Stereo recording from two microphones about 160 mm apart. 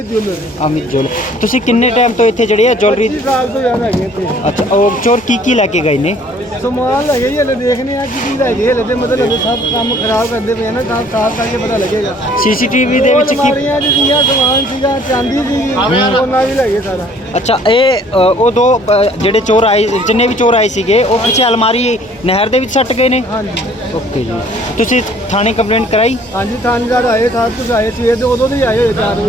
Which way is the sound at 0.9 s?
55° left (ahead or behind).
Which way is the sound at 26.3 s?
15° left (ahead or behind).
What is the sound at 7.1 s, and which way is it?
Speech, 20° left (ahead or behind).